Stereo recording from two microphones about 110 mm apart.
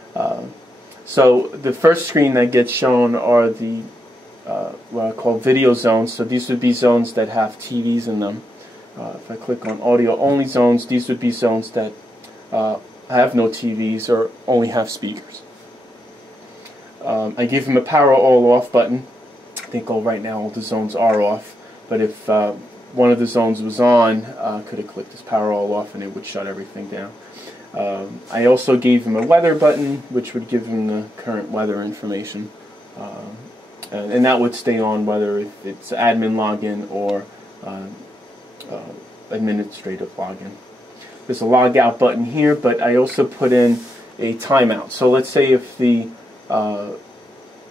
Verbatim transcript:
Uh, so the first screen that gets shown are the uh, what I call video zones. So these would be zones that have T Vs in them. Uh, if I click on audio only zones, these would be zones that uh, have no T Vs or only have speakers. Um, I gave them a power all off button. I think all right now all the zones are off, but if uh, one of the zones was on, uh, I could have clicked this power all off and it would shut everything down. Um, I also gave him a weather button, which would give him the current weather information, um, and, and that would stay on whether it's admin login or uh, uh, administrative login. There's a log out button here, but I also put in a timeout. So let's say if the uh,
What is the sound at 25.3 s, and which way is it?
Speech, 20° right (ahead or behind).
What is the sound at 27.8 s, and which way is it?
Speech, 20° right (ahead or behind).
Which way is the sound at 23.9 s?
25° right (ahead or behind).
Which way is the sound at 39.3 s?
25° right (ahead or behind).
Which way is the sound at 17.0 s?
25° right (ahead or behind).